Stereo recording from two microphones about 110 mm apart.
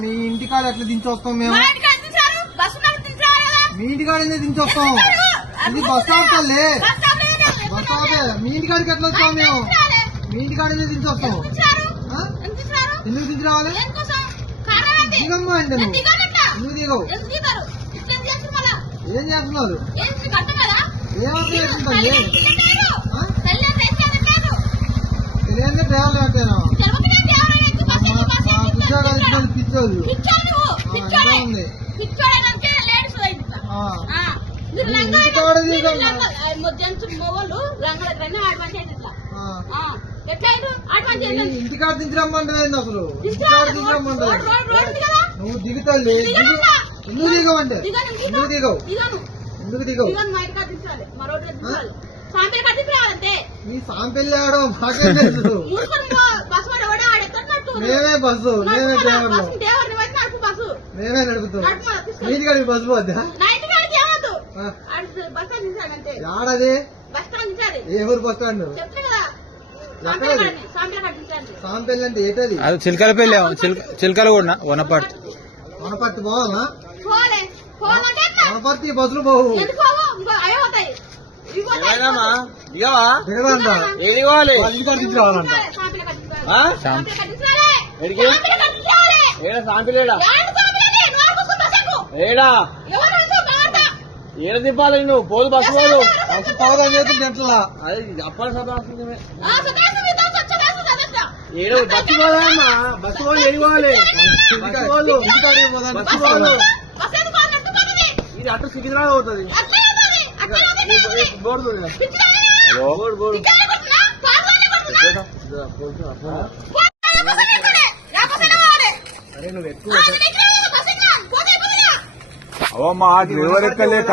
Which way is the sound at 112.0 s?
60° left (ahead or behind).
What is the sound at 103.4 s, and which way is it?
Speech, 65° left (ahead or behind).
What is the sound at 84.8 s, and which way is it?
Speech, 80° left.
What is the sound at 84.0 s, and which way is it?
Speech, 35° left (ahead or behind).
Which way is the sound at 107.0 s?
60° left (ahead or behind).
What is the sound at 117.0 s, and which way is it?
Children playing, 15° left (ahead or behind).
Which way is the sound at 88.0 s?
70° left (ahead or behind).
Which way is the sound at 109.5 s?
65° left (ahead or behind).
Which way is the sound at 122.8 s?
25° left (ahead or behind).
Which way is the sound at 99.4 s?
60° left (ahead or behind).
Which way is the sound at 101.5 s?
55° left (ahead or behind).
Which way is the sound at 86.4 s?
50° left (ahead or behind).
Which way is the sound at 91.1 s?
65° left (ahead or behind).